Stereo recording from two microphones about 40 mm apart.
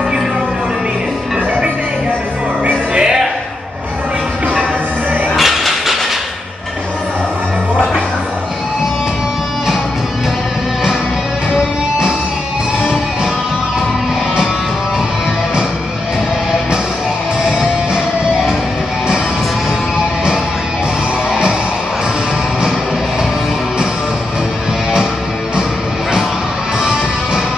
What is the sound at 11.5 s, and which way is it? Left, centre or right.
Music, right.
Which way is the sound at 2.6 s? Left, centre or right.
Right.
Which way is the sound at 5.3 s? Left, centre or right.
Centre.